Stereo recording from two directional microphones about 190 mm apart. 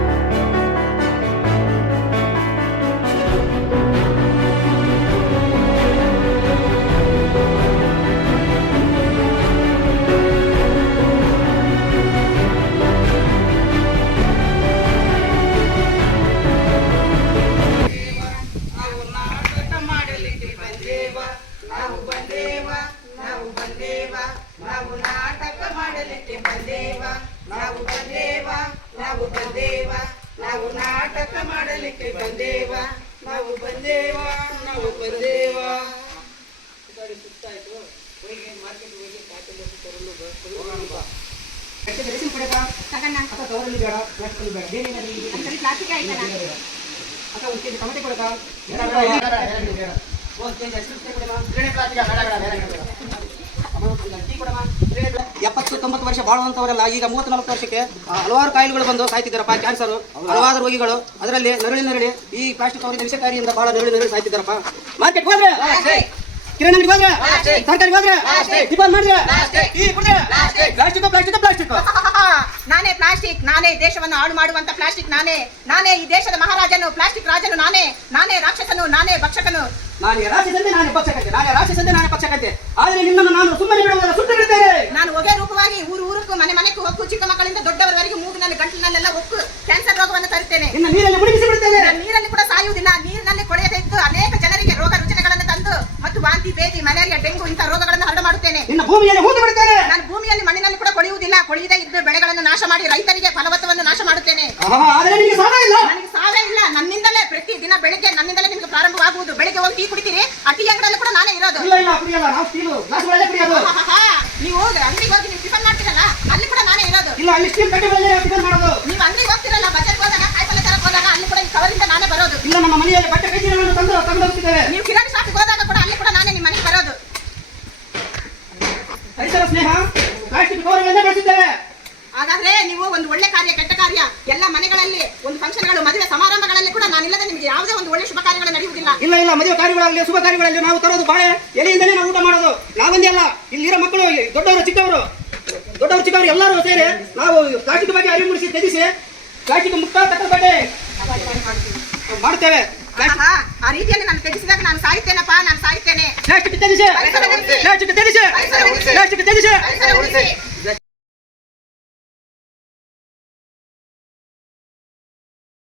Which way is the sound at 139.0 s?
25° right (ahead or behind).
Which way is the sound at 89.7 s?
5° right (ahead or behind).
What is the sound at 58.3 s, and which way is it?
A man's voice, 5° right (ahead or behind).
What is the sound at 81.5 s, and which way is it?
A woman's voice, 10° right (ahead or behind).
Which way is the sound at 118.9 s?
25° right (ahead or behind).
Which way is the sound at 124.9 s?
20° right (ahead or behind).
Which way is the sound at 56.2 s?
15° right (ahead or behind).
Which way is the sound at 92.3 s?
15° right (ahead or behind).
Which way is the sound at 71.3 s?
10° right (ahead or behind).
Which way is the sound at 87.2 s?
25° right (ahead or behind).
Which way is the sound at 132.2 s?
20° right (ahead or behind).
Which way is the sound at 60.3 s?
5° right (ahead or behind).